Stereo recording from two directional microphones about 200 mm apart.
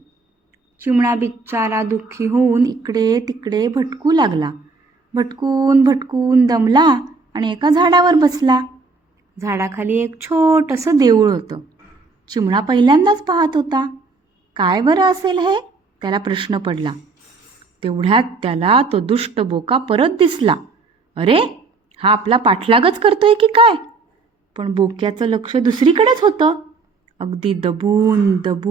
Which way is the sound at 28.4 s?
25° right (ahead or behind).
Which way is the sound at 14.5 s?
20° right (ahead or behind).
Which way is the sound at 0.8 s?
10° right (ahead or behind).